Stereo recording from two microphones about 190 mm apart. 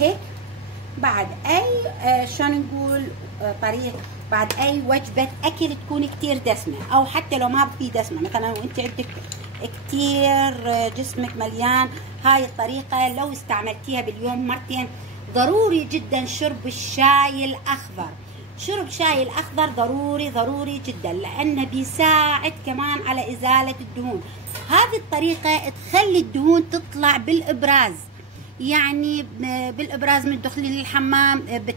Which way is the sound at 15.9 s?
40° right (ahead or behind).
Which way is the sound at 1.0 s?
55° right (ahead or behind).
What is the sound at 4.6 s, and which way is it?
Music, 50° right (ahead or behind).